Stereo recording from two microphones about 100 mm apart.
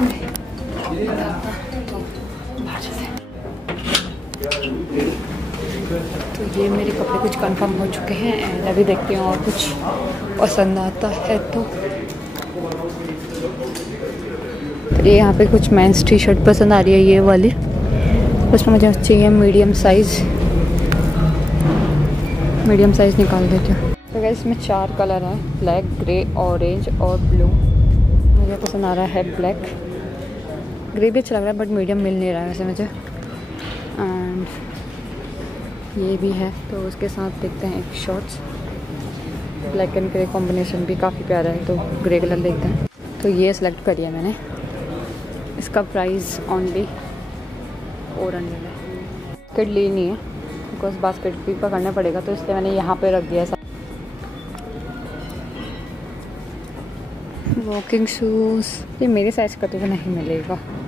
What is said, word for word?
तो ये मेरे कपड़े कुछ कंफर्म हो चुके हैं एंड अभी देखते हैं और कुछ पसंद आता है तो। ये यहाँ पे कुछ मेंस टी शर्ट पसंद आ रही है, ये वाली, उसमें मुझे चाहिए मीडियम साइज़। मीडियम साइज़ निकाल देती हूँ। तो गाइस इसमें चार कलर हैं, ब्लैक, ग्रे, ऑरेंज और ब्लू। मुझे पसंद आ रहा है ब्लैक। ग्रे भी अच्छा लग रहा है बट मीडियम मिल नहीं रहा है वैसे मुझे। एंड ये भी है, तो उसके साथ देखते हैं एक shorts. Black and grey combination भी काफ़ी प्यारा है, तो ग्रे कलर देखते हैं। तो ये सिलेक्ट करी है मैंने। इसका प्राइस ओनली फोर हंड्रेड है। बास्केट ली नहीं है बिकॉज बास्केट भी पकड़ना पड़ेगा, तो इसलिए मैंने यहाँ पे रख दिया है। वॉकिंग शूज़ ये मेरे साइज़ का तो नहीं मिलेगा।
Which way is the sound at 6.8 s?
5° right (ahead or behind).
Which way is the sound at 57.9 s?
15° left (ahead or behind).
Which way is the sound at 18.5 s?
20° left (ahead or behind).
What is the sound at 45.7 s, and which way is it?
A woman's voice, 15° left (ahead or behind).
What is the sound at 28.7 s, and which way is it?
Speech, 10° left (ahead or behind).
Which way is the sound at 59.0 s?
30° left (ahead or behind).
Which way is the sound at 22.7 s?
20° left (ahead or behind).